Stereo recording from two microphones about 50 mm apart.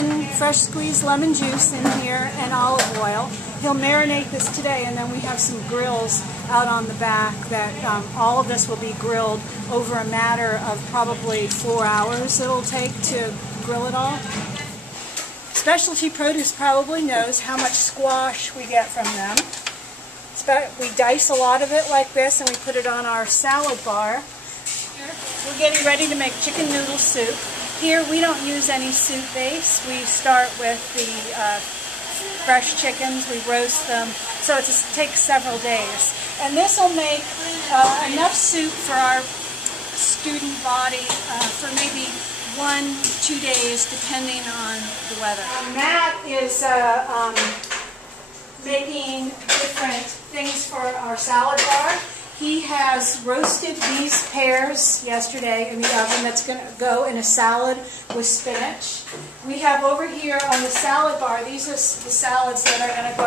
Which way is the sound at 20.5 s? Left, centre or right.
Left.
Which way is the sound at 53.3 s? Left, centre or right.
Right.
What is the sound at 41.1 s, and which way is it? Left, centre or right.
Hair dryer, centre.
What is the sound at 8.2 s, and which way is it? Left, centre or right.
A woman's voice, left.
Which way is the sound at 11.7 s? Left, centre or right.
Left.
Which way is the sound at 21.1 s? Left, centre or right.
Left.